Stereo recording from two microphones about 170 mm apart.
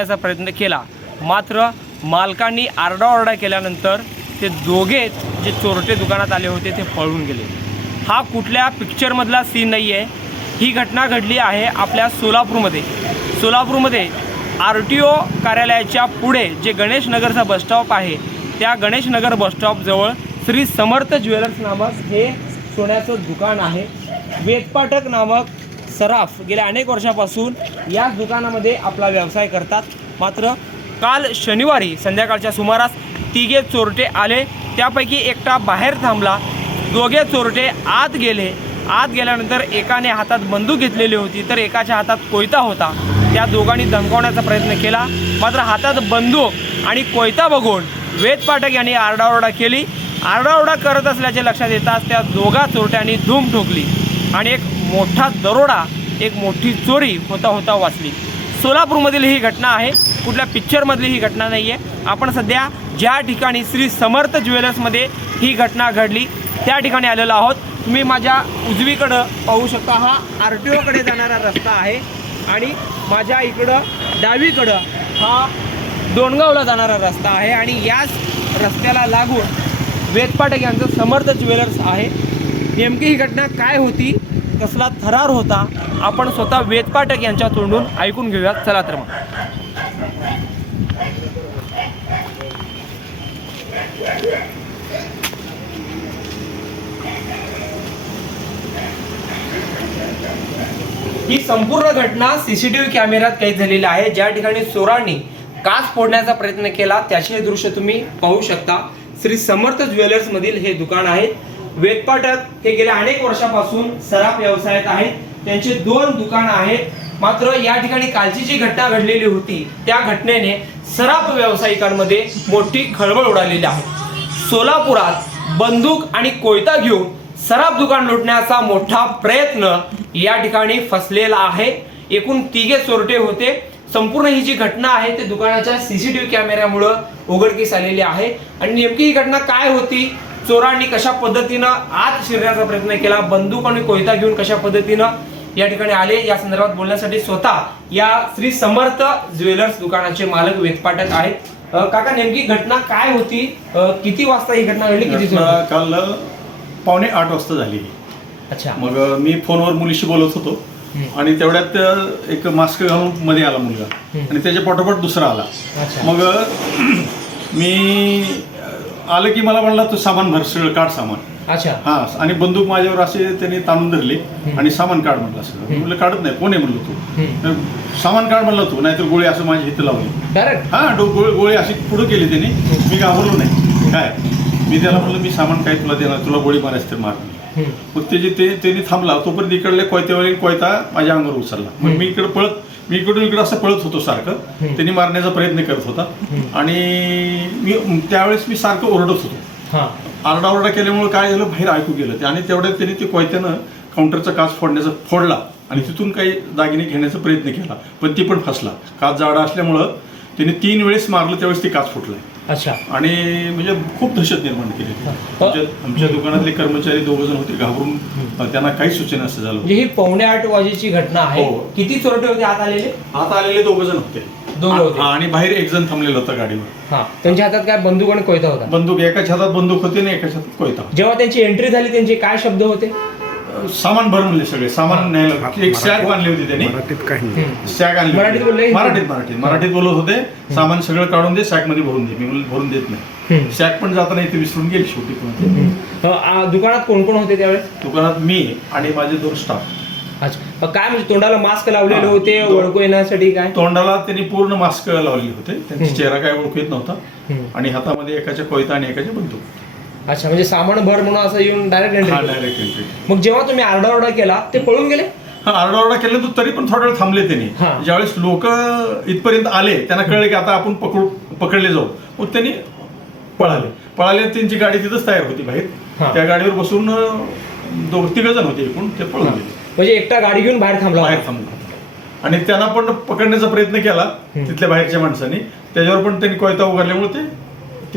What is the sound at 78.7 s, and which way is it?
Speech, 60° left (ahead or behind).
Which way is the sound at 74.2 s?
65° right (ahead or behind).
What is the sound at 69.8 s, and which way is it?
Speech, 40° right (ahead or behind).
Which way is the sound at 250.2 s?
80° left.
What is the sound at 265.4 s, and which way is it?
Speech, centre (ahead or behind).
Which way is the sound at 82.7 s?
50° right (ahead or behind).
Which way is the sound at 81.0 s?
20° right (ahead or behind).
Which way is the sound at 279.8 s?
65° left (ahead or behind).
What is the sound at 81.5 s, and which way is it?
Speech, 35° right (ahead or behind).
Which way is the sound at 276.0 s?
65° left (ahead or behind).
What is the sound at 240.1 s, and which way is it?
Speech, 5° left (ahead or behind).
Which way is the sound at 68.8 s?
5° right (ahead or behind).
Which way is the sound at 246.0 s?
70° left (ahead or behind).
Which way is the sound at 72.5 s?
50° right (ahead or behind).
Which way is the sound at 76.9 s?
55° left (ahead or behind).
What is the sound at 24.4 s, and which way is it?
Speech, 30° right (ahead or behind).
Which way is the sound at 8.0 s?
5° left (ahead or behind).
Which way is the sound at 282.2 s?
Centre (ahead or behind).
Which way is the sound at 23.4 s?
30° right (ahead or behind).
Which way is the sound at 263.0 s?
65° left (ahead or behind).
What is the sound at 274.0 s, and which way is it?
Speech, centre (ahead or behind).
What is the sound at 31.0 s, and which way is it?
Speech, 5° right (ahead or behind).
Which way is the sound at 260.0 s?
80° left.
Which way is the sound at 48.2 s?
Centre (ahead or behind).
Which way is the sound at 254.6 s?
Centre (ahead or behind).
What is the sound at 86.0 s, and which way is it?
Speech, 5° right (ahead or behind).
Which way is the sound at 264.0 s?
70° left (ahead or behind).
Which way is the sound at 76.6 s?
35° left (ahead or behind).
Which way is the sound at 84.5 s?
35° right (ahead or behind).